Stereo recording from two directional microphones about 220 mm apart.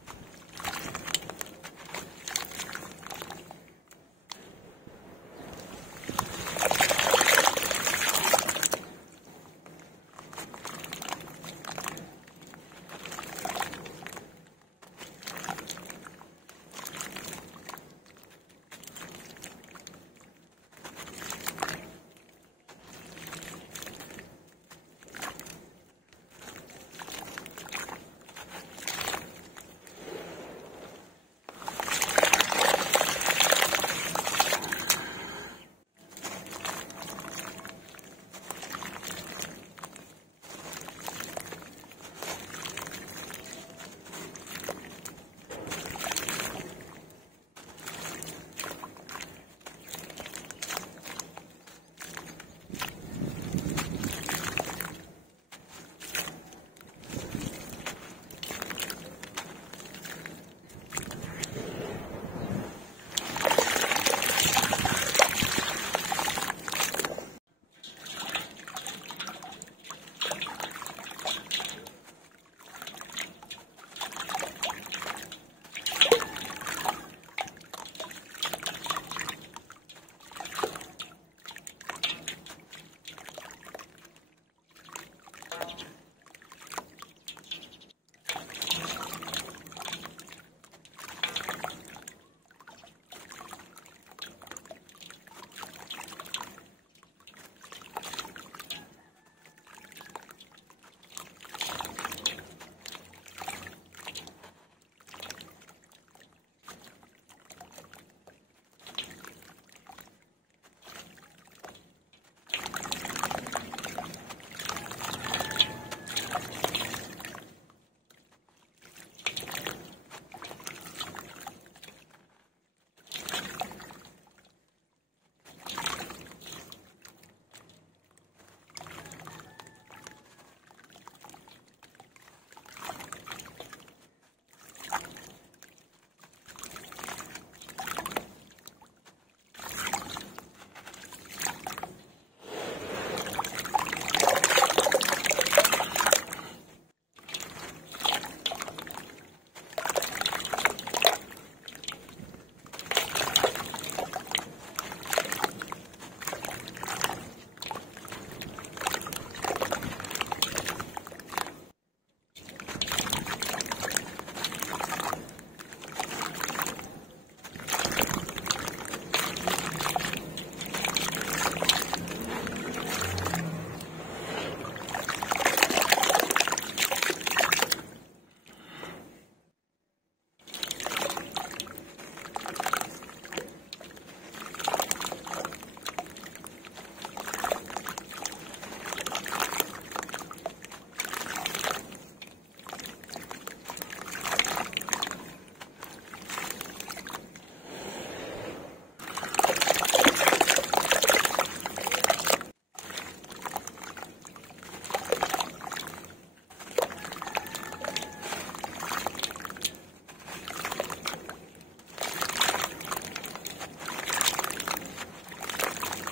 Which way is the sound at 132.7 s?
5° right (ahead or behind).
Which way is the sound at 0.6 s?
Centre (ahead or behind).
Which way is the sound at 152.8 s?
5° left (ahead or behind).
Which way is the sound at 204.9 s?
Centre (ahead or behind).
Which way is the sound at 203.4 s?
5° right (ahead or behind).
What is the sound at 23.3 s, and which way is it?
Boat, centre (ahead or behind).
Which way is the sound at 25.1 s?
5° right (ahead or behind).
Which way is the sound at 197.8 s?
10° right (ahead or behind).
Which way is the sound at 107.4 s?
10° right (ahead or behind).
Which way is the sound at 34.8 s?
15° right (ahead or behind).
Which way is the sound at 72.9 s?
10° right (ahead or behind).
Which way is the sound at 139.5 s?
10° right (ahead or behind).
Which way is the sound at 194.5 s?
Centre (ahead or behind).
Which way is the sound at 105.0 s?
Centre (ahead or behind).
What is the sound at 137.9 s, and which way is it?
Trickle, centre (ahead or behind).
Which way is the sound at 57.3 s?
Centre (ahead or behind).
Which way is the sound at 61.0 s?
Centre (ahead or behind).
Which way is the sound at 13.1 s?
5° right (ahead or behind).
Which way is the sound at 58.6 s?
5° left (ahead or behind).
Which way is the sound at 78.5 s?
5° right (ahead or behind).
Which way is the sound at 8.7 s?
15° right (ahead or behind).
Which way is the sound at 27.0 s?
Centre (ahead or behind).